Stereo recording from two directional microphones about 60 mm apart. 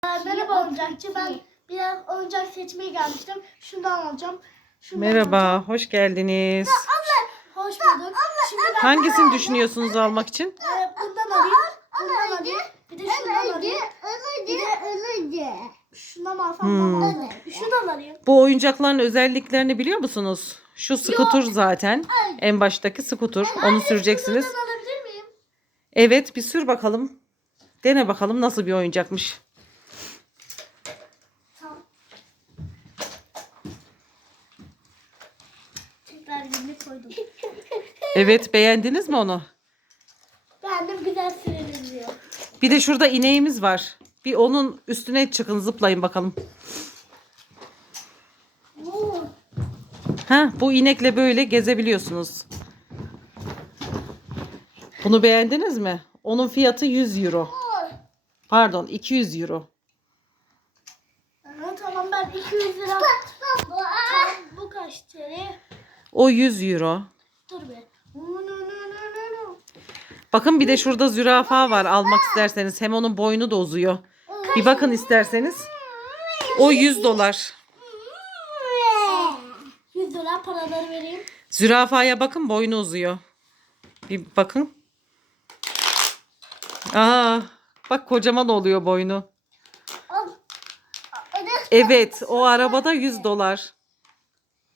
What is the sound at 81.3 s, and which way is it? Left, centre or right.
Speech, centre.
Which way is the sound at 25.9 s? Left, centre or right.
Centre.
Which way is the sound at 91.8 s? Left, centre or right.
Right.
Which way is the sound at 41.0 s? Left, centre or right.
Centre.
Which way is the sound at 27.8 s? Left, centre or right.
Right.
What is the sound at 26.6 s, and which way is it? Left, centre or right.
Speech, right.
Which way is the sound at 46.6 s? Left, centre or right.
Right.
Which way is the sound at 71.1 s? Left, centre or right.
Right.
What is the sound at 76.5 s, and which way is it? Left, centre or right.
Speech, right.